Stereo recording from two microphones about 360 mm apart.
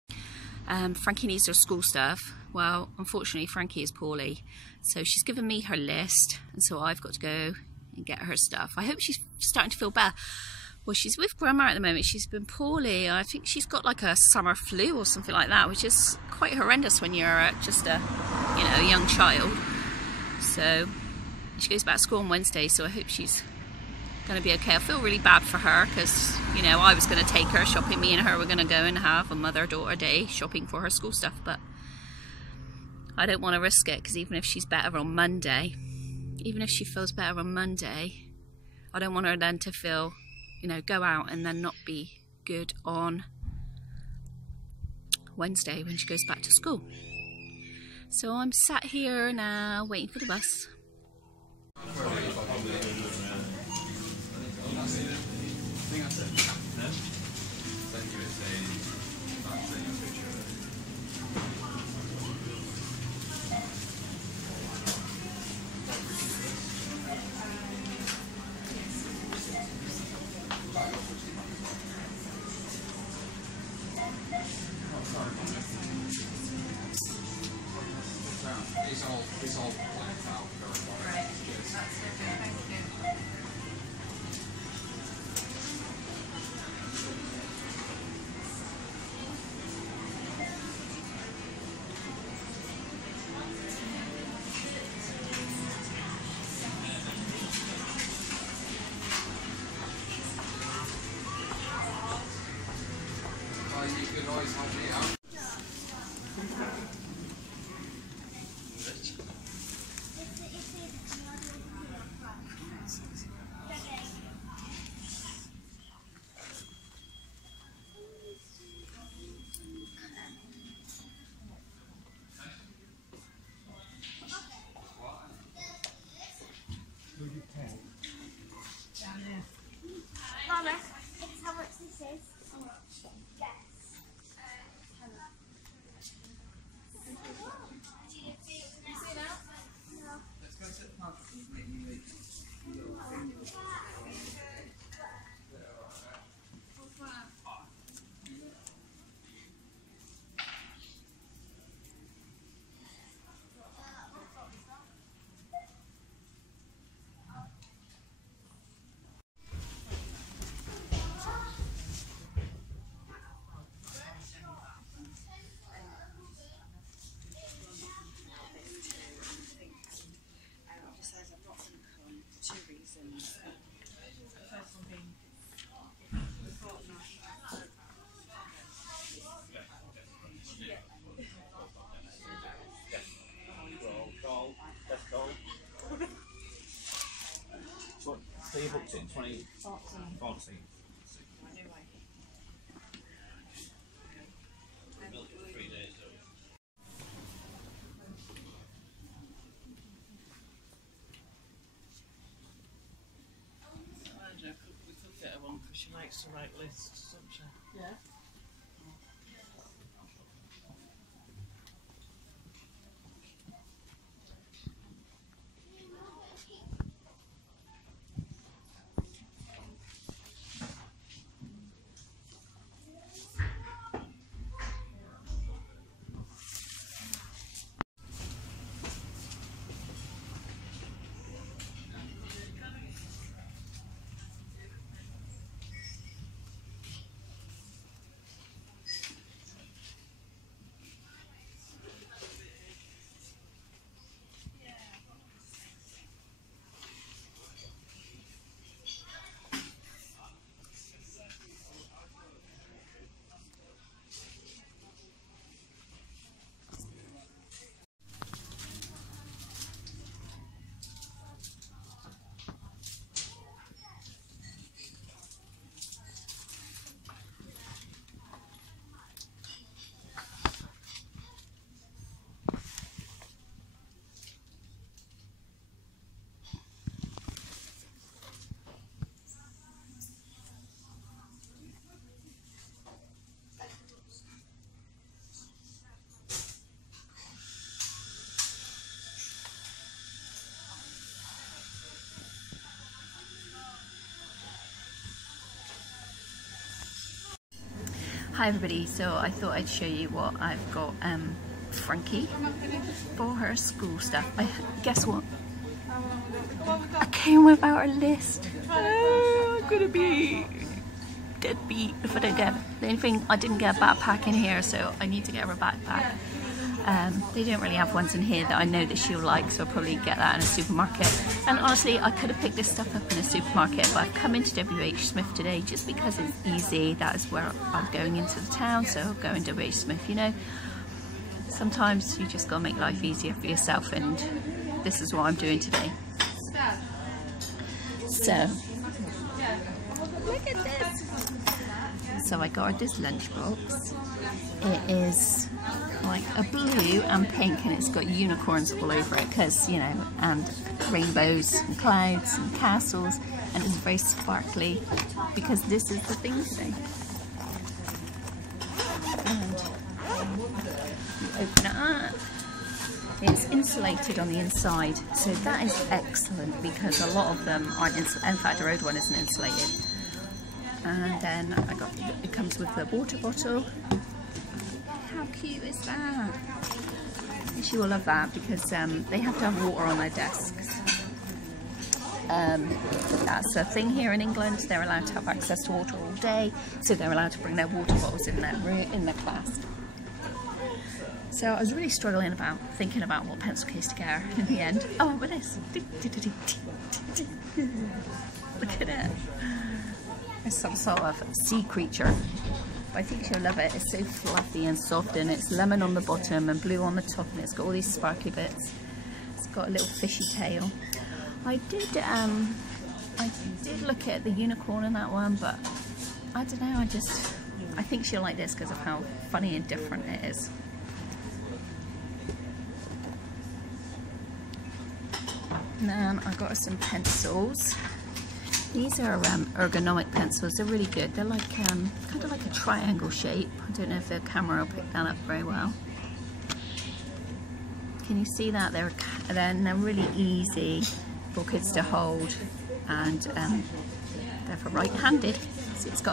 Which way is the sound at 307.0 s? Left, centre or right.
Centre.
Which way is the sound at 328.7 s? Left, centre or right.
Centre.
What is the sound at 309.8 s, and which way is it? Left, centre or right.
A woman's voice, centre.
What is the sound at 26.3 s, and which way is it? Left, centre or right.
Speech, left.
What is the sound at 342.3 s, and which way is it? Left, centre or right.
Speech, centre.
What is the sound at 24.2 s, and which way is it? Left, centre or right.
Speech, centre.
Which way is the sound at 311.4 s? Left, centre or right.
Centre.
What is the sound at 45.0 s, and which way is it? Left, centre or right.
Speech, centre.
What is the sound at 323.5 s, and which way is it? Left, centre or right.
A woman's voice, centre.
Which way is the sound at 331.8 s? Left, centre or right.
Centre.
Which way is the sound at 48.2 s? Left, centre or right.
Centre.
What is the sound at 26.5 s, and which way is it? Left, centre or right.
Speech, centre.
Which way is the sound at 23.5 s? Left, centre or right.
Left.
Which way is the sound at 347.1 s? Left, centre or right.
Centre.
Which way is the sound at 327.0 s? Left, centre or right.
Centre.